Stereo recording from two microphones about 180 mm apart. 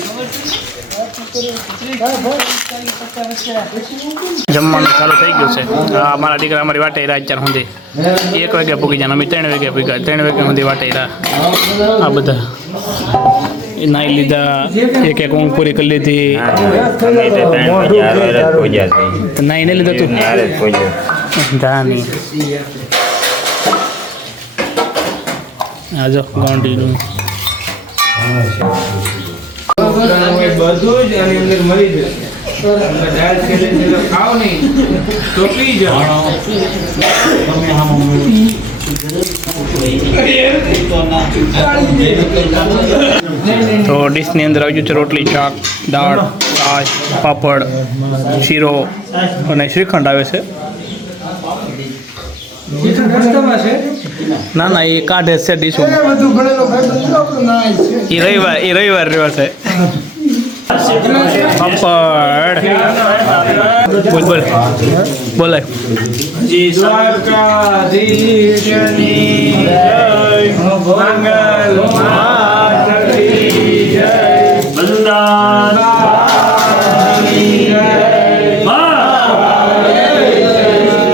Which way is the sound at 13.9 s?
40° left (ahead or behind).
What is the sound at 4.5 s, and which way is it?
A man's voice, 15° right (ahead or behind).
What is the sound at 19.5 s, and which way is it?
A man's voice, 50° left (ahead or behind).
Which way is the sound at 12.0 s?
20° left (ahead or behind).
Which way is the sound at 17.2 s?
5° right (ahead or behind).